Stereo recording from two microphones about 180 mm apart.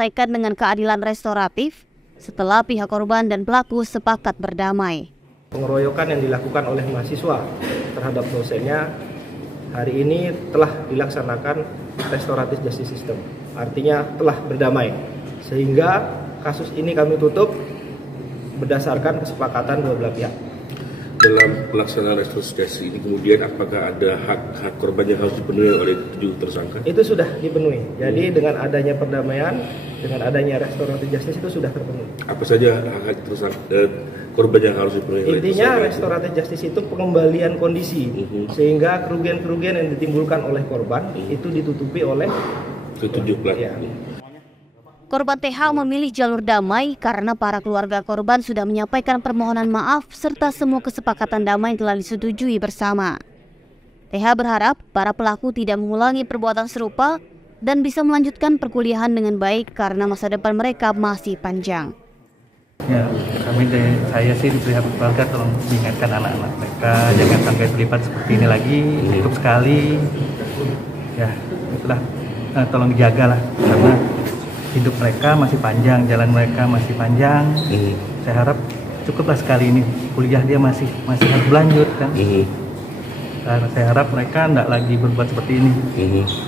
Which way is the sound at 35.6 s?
5° right (ahead or behind).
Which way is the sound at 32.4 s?
50° left (ahead or behind).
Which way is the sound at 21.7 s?
50° left (ahead or behind).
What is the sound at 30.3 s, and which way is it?
A man's voice, 5° right (ahead or behind).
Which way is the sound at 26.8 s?
5° right (ahead or behind).